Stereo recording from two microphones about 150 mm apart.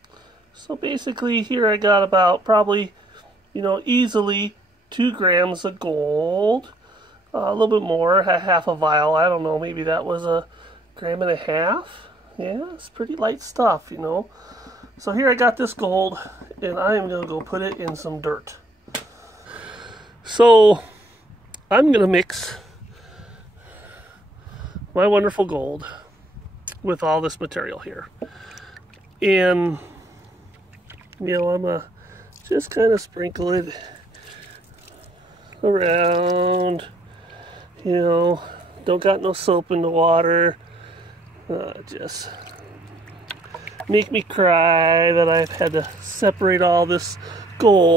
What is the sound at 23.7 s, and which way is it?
Gasp, 10° right (ahead or behind).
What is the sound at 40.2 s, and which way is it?
Speech, 60° right (ahead or behind).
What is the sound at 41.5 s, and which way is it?
Speech, 25° right (ahead or behind).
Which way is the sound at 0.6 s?
30° right (ahead or behind).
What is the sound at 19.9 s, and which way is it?
Gasp, 30° right (ahead or behind).